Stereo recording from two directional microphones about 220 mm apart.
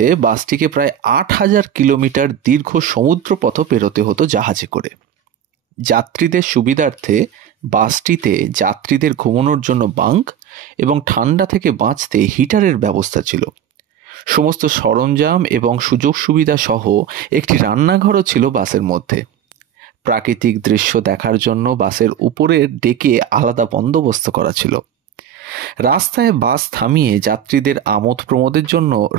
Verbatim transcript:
বাসটিকে প্রায় আট হাজার কিলোমিটার দীর্ঘ সমুদ্রপথ পেরোতে হতো জাহাজে করে। যাত্রীদের সুবিধার্থে বাসটিতে যাত্রীদের ঘুমানোর জন্য বাঙ্ক এবং ঠান্ডা থেকে বাঁচতে হিটারের ব্যবস্থা ছিল। সমস্ত সরঞ্জাম এবং সুযোগ সুবিধা সহ একটি রান্নাঘরও ছিল বাসের মধ্যে। প্রাকৃতিক দৃশ্য দেখার জন্য বাসের উপরের ডেকে আলাদা বন্দোবস্ত করা ছিল। রাস্তায় বাস থামিয়ে যাত্রীদের আমোদ প্রমোদের জন্য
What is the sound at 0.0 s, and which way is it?
Speech, 35° right (ahead or behind).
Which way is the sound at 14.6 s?
40° right (ahead or behind).